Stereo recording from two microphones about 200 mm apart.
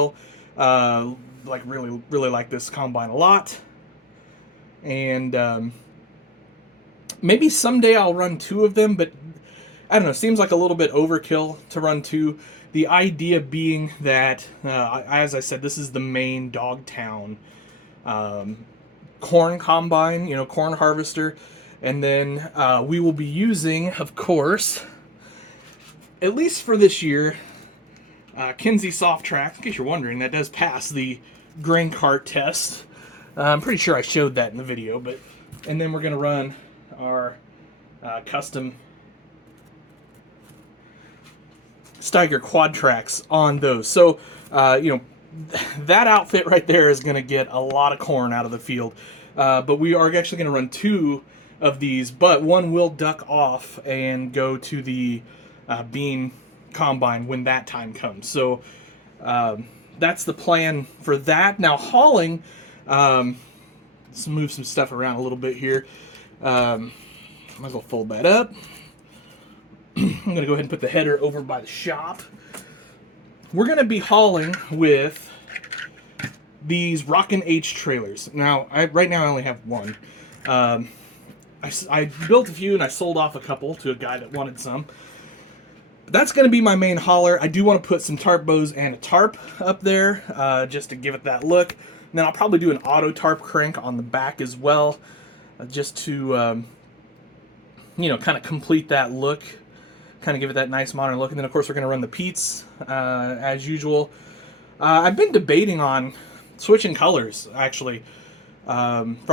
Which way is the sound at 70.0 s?
35° left (ahead or behind).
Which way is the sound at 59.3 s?
30° left (ahead or behind).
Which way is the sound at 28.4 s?
40° left (ahead or behind).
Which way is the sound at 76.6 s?
40° left (ahead or behind).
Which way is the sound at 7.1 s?
35° left (ahead or behind).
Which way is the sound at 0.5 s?
35° left (ahead or behind).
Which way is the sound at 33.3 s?
10° left (ahead or behind).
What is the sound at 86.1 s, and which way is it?
Speech, 30° left (ahead or behind).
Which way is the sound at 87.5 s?
40° left (ahead or behind).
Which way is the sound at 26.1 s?
45° left (ahead or behind).